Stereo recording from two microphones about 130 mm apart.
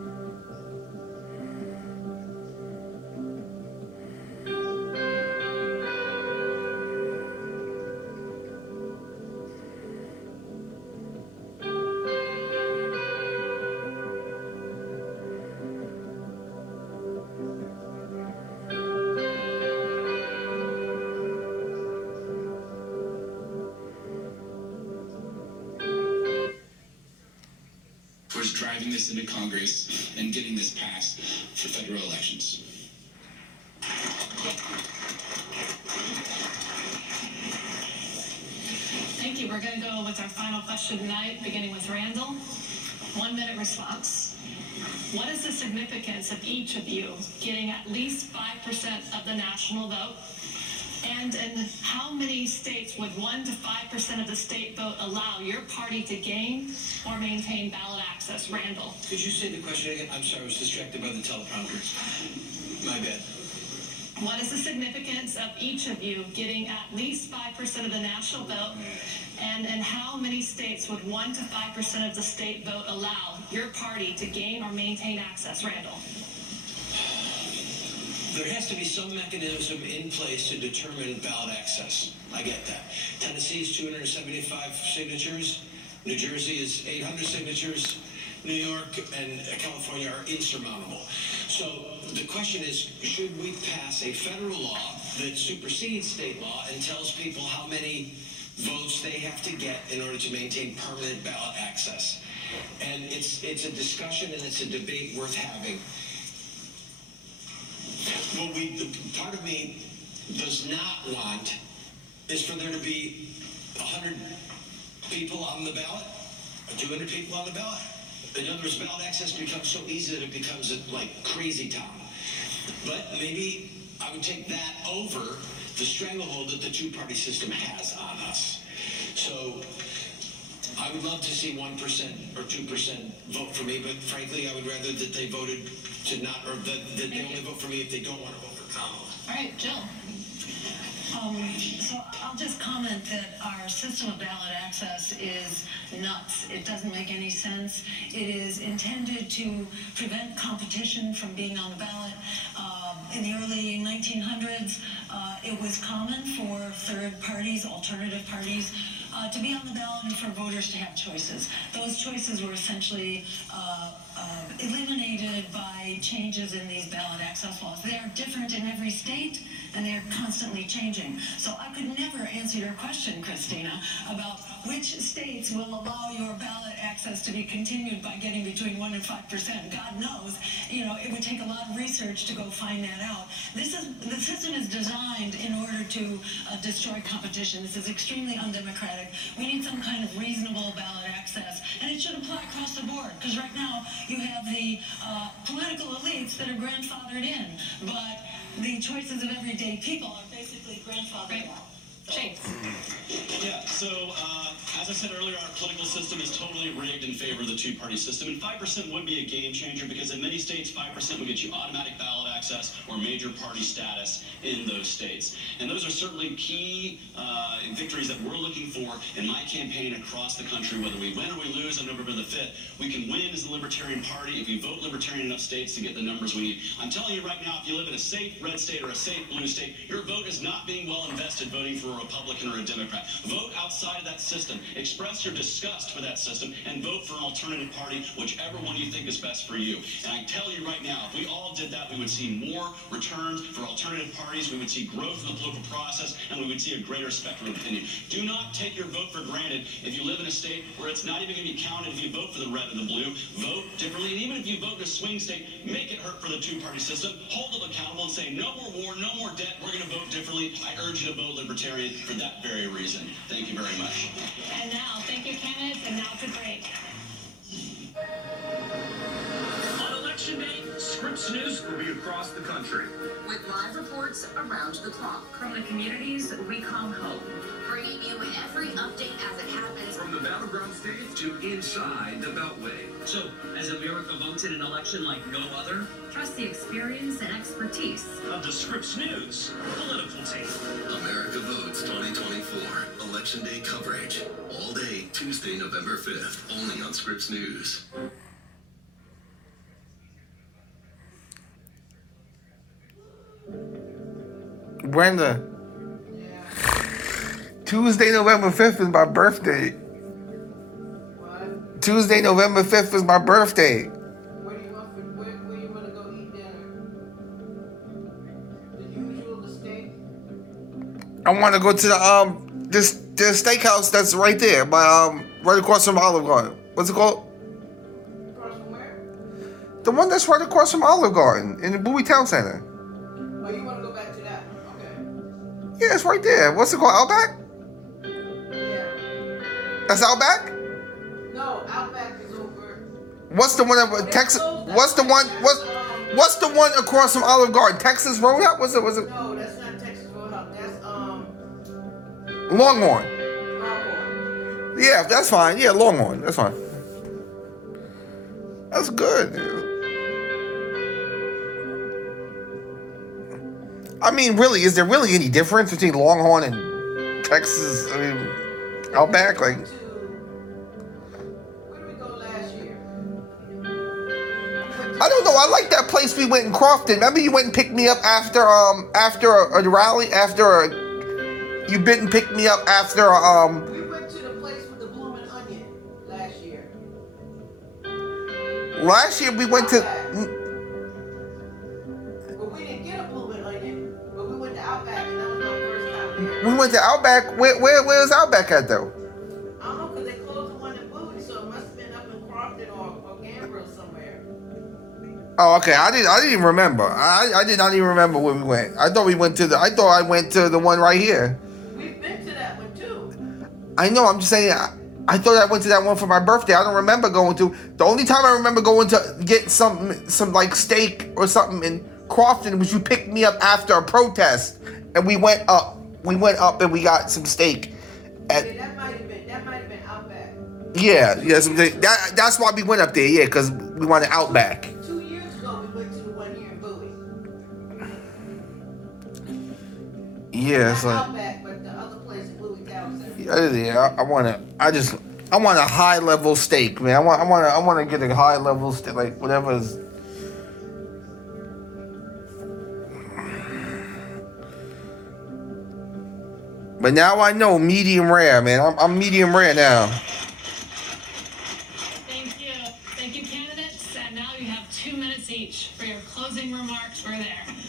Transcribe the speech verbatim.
Was driving this into Congress and getting this passed for federal elections. Thank you. We're going to go with our final question tonight, beginning with Randall. One minute response. What is the significance of each of you getting at least five percent of the national vote? And in how many states would one to five percent of the state vote allow your party to gain or maintain ballot access? Randall. Could you say the question again? I'm sorry, I was distracted by the teleprompter. My bad. What is the significance of each of you getting at least five percent of the national vote? And in how many states would one to five percent of the state vote allow your party to gain or maintain access? Randall. There has to be some mechanism in place to determine ballot access. I get that. Tennessee is two hundred seventy-five signatures. New Jersey is eight hundred signatures. New York and California are insurmountable. So the question is, should we pass a federal law that supersedes state law and tells people how many votes they have to get in order to maintain permanent ballot access? And it's, it's a discussion and it's a debate worth having. What we, part of me does not want is for there to be one hundred people on the ballot, or two hundred people on the ballot. In other words, ballot access becomes so easy that it becomes a, like crazy town. But maybe I would take that over the stranglehold that the two-party system has on us. So I would love to see one percent or two percent vote for me, but frankly, I would rather that they voted to not, or that, that they only vote for me if they don't want to vote for Kamala. All right, Jill. Um, so I'll just comment that our system of ballot access is nuts. It doesn't make any sense. It is intended to prevent competition from being on the ballot. Uh, in the early nineteen hundreds, uh, it was common for third parties, alternative parties, Uh, to be on the ballot and for voters to have choices. Those choices were essentially uh, uh, eliminated by changes in these ballot access laws. They are different in every state, and they're constantly changing. So I could never answer your question, Christina, about which states will allow your ballot access to be continued by getting between one and five percent. God knows, you know, it would take a lot of research to go find that out. This is the system is designed in order to uh, destroy competition. This is extremely undemocratic. We need some kind of reasonable ballot access, and it should apply across the board, because right now you have the uh, political elites that are grandfathered in, but the choices of everyday people are basically grandfathered out. Chase. Yeah, so uh, as I said earlier, our political system is totally rigged in favor of the two-party system, and five percent would be a game changer because in many states, five percent would get you automatic ballot access or major party status in those states. And those are certainly key uh, victories that we're looking for in my campaign across the country. Whether we win or we lose on November the fifth, we can win as the Libertarian Party if we vote Libertarian enough states to get the numbers we need. I'm telling you right now, if you live in a safe red state or a safe blue state, your vote is not being well invested voting for a Republican or a Democrat. Vote outside of that system. Express your disgust for that system and vote for an alternative party, whichever one you think is best for you. And I tell you right now, if we all that, we would see more returns for alternative parties, we would see growth in the political process, and we would see a greater spectrum of opinion. Do not take your vote for granted. If you live in a state where it's not even going to be counted if you vote for the red or the blue, vote differently. And even if you vote in a swing state, make it hurt for the two-party system. Hold them accountable and say, no more war, no more debt. We're going to vote differently. I urge you to vote Libertarian for that very reason. Thank you very much. And now, thank you, candidates, and now to break. On election day, Scripps News will be across the country, with live reports around the clock. From the communities we call home, bringing you every update as it happens. From the battleground stage to inside the Beltway. So, as America votes in an election like no other, trust the experience and expertise of the Scripps News political team. America Votes twenty twenty-four. Election Day coverage. All day, Tuesday, November fifth. Only on Scripps News. Brenda, Tuesday, November fifth is my birthday. What? Tuesday, November fifth is my birthday. Where do you want to, where, where you want to go eat dinner? The usual, the steak? I want to go to the um this the steakhouse that's right there, by um right across from Olive Garden. What's it called? Across from where? The one that's right across from Olive Garden in the Bowie Town Center. Oh, you want to go back to that? Okay. Yeah, it's right there. What's it called? Outback? Yeah. That's Outback? No, Outback is over. What's the one that Texas? What's the one? What's what's the one across from Olive Garden? Texas Roadhouse? What's it? Was it? No, that's not Texas Roadhouse. That's um. Longhorn. Longhorn. Yeah, that's fine. Yeah, Longhorn. That's fine. That's good. I mean, really, is there really any difference between Longhorn and Texas? I mean, Outback, like. Where did we go last year? I don't know. I like that place we went in Crofton. Remember, you went and picked me up after um after a, a rally after a. You bit and picked me up after um. We went to the place with the blooming onion last year. Last year we went to. But we didn't get a blooming onion. But we went to Outback, and that was our first time there. We went to Outback. Where where where is Outback at though? I don't know, because they closed the one in Bowie, so it must have been up in Crofton or, or Gambrel somewhere. Oh, okay. I didn't. I didn't even remember. I I did not even remember where we went. I thought we went to the. I thought I went to the one right here. I know, I'm just saying, I, I thought I went to that one for my birthday. I don't remember going to, the only time I remember going to get some, some like steak or something in Crofton was you picked me up after a protest, and we went up, we went up and we got some steak. At, yeah, that might have been, that might have been Outback. Yeah, yeah, that, that's why we went up there, yeah, because we wanted Outback. Two years ago, we went to the one here in Bowie. Yeah, it's like. Outback, but the other place in Bowie Town Center. Yeah, I, I want to. I just. I want a high level steak, man. I want. I want to. I want to get a high level steak, like whatever's. But now I know medium rare, man. I'm, I'm medium rare now. Thank you, thank you, candidates. And now you have two minutes each for your closing remarks. We're there.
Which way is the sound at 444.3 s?
5° left (ahead or behind).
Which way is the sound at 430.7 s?
Centre (ahead or behind).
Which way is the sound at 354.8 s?
15° left (ahead or behind).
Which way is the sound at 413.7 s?
5° right (ahead or behind).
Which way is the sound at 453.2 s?
5° left (ahead or behind).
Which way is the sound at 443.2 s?
5° left (ahead or behind).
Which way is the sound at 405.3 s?
10° right (ahead or behind).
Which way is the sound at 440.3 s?
5° left (ahead or behind).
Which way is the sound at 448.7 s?
Centre (ahead or behind).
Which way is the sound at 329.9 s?
Centre (ahead or behind).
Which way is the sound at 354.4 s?
15° right (ahead or behind).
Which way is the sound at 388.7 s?
10° right (ahead or behind).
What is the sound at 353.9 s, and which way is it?
Church bell, 30° right (ahead or behind).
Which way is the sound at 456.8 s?
5° left (ahead or behind).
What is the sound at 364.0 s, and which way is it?
Speech, centre (ahead or behind).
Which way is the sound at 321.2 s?
Centre (ahead or behind).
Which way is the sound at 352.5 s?
10° left (ahead or behind).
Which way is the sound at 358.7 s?
5° left (ahead or behind).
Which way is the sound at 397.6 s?
10° right (ahead or behind).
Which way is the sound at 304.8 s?
10° left (ahead or behind).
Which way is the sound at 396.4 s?
10° right (ahead or behind).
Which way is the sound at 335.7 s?
Centre (ahead or behind).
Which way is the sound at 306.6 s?
10° left (ahead or behind).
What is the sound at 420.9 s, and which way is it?
Speech, 5° right (ahead or behind).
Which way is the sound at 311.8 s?
5° left (ahead or behind).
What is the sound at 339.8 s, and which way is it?
Speech, centre (ahead or behind).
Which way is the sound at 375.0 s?
10° right (ahead or behind).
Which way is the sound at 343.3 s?
Centre (ahead or behind).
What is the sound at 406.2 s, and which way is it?
Speech, 15° left (ahead or behind).